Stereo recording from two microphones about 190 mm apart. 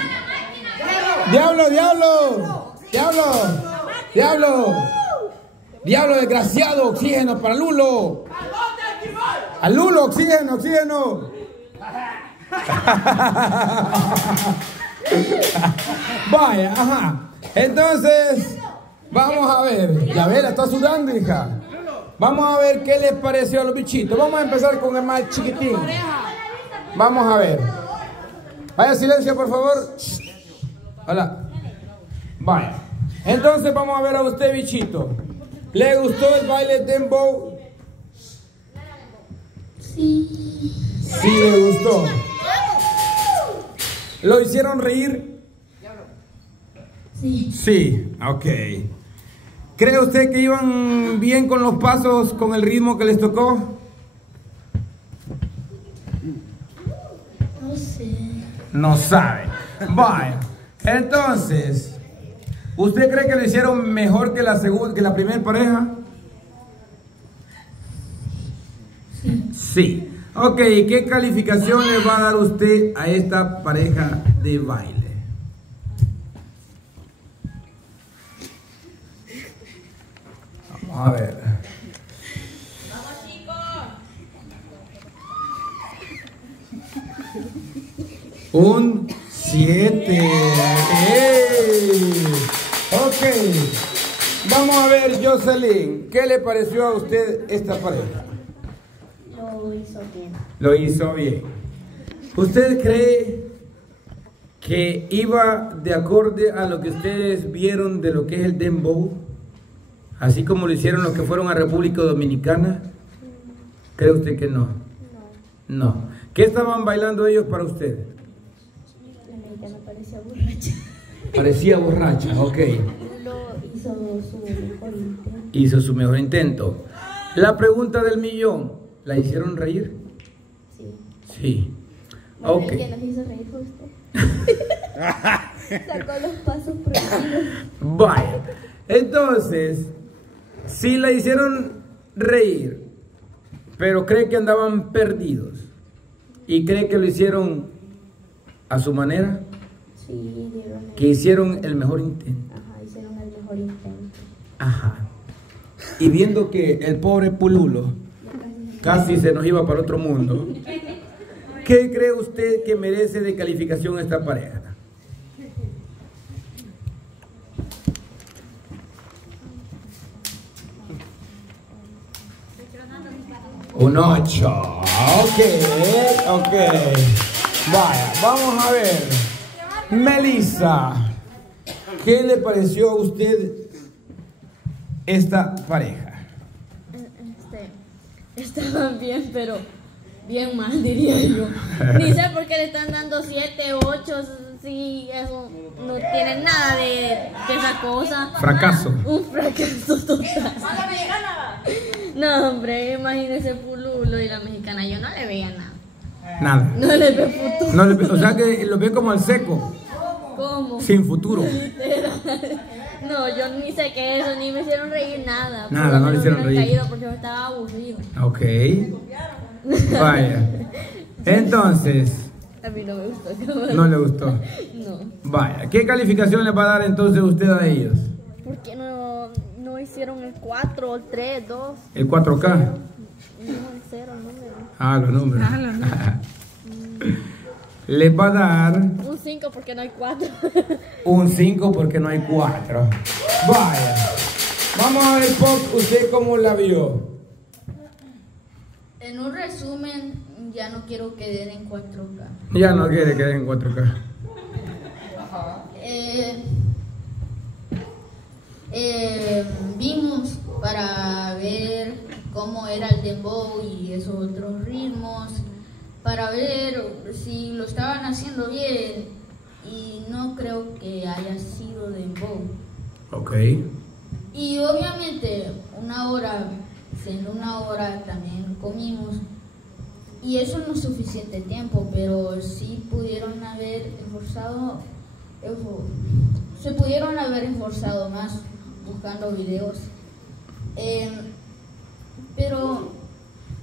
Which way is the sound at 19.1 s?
40° right (ahead or behind).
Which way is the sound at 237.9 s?
10° right (ahead or behind).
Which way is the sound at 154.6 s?
10° right (ahead or behind).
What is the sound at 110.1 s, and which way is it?
A man's voice, 10° right (ahead or behind).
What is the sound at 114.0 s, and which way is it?
A man's voice, 10° right (ahead or behind).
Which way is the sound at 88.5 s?
25° right (ahead or behind).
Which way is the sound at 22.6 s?
25° right (ahead or behind).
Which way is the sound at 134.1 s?
10° right (ahead or behind).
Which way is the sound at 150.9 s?
10° right (ahead or behind).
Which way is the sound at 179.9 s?
15° right (ahead or behind).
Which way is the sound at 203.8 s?
75° right (ahead or behind).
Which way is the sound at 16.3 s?
25° right (ahead or behind).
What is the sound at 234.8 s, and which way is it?
A man's voice, 10° right (ahead or behind).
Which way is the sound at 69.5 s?
10° right (ahead or behind).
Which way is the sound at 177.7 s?
15° right (ahead or behind).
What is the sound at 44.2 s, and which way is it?
A man's voice, 25° right (ahead or behind).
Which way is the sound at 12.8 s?
10° right (ahead or behind).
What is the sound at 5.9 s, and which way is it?
A man's voice, 30° right (ahead or behind).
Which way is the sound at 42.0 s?
60° left (ahead or behind).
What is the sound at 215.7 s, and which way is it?
A man's voice, 10° right (ahead or behind).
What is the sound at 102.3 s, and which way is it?
Speech, 10° right (ahead or behind).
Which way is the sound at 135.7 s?
55° right (ahead or behind).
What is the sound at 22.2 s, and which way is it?
A man's voice, 25° right (ahead or behind).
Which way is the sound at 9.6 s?
25° right (ahead or behind).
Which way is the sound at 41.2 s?
15° right (ahead or behind).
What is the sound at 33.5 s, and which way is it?
A man's voice, 10° right (ahead or behind).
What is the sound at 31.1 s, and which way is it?
A man's voice, centre (ahead or behind).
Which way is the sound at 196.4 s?
70° right (ahead or behind).